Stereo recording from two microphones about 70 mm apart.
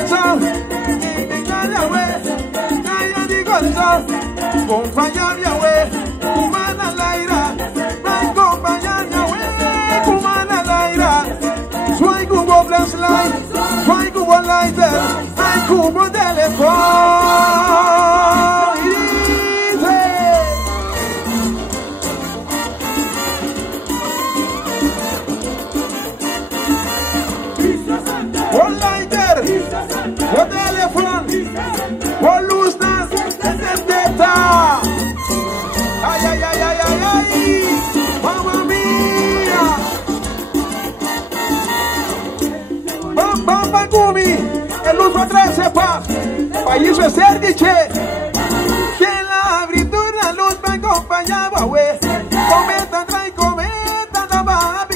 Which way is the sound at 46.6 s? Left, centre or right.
Left.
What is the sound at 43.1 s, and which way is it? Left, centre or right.
Music, left.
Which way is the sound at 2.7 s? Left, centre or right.
Left.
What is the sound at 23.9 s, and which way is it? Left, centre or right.
Music, left.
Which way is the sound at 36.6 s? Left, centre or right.
Left.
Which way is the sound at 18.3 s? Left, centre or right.
Left.